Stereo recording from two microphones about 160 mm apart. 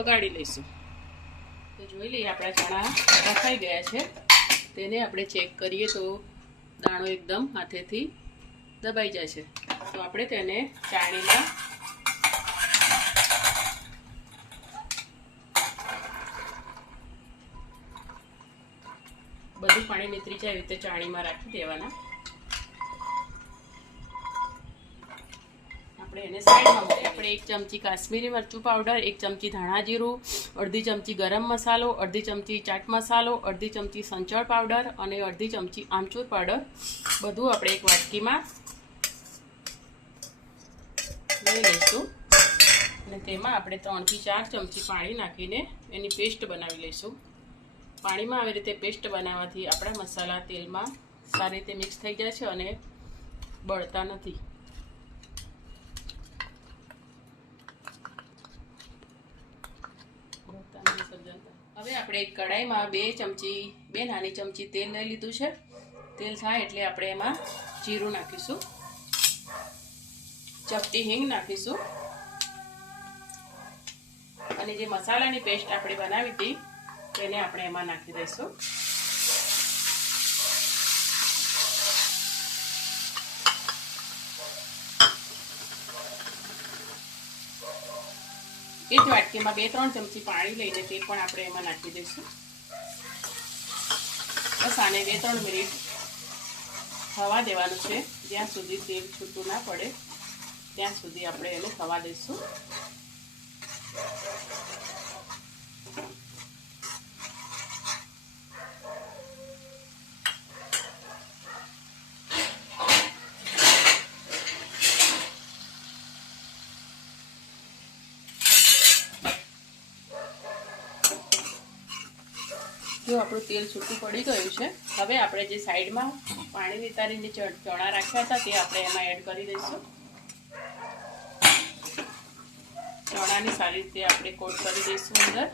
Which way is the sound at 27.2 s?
30° left (ahead or behind).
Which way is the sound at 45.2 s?
35° left (ahead or behind).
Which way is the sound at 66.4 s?
50° left (ahead or behind).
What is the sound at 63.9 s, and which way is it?
A woman's voice, 50° left (ahead or behind).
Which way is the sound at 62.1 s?
50° left (ahead or behind).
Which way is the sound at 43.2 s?
30° left (ahead or behind).